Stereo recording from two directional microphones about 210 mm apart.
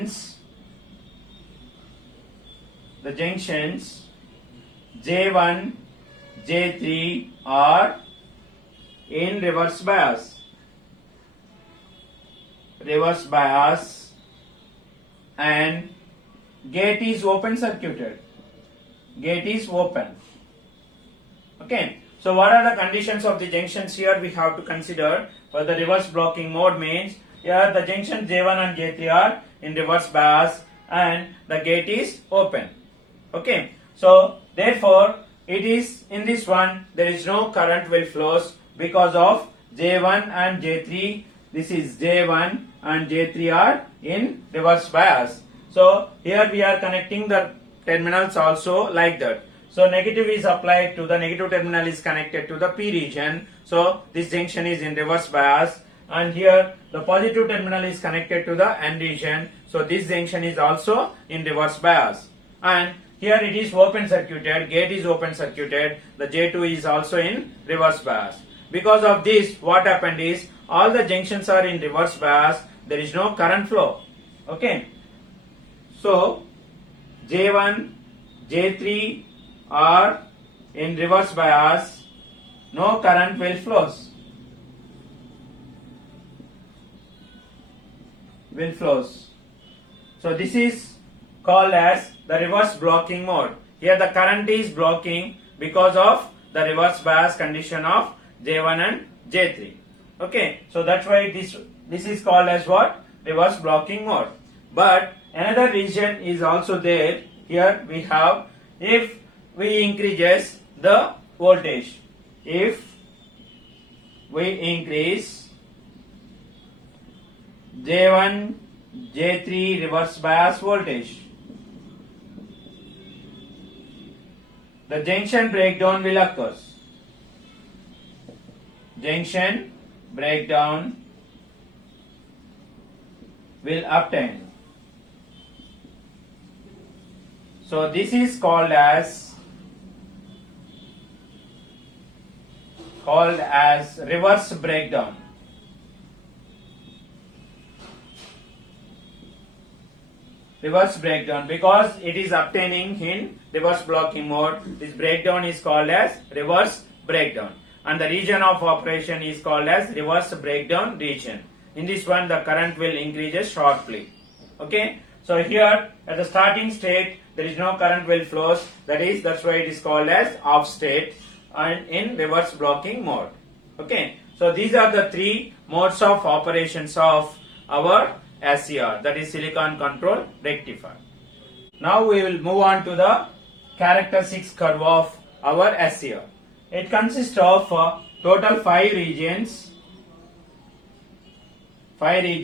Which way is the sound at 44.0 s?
Centre (ahead or behind).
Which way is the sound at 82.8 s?
Centre (ahead or behind).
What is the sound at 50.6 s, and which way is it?
Speech, centre (ahead or behind).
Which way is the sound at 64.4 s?
Centre (ahead or behind).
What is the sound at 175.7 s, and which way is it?
Speech, centre (ahead or behind).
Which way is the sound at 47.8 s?
Centre (ahead or behind).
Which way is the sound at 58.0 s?
5° right (ahead or behind).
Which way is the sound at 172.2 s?
15° left (ahead or behind).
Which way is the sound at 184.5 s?
Centre (ahead or behind).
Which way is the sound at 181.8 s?
Centre (ahead or behind).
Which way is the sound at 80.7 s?
Centre (ahead or behind).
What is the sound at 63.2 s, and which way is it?
Speech, centre (ahead or behind).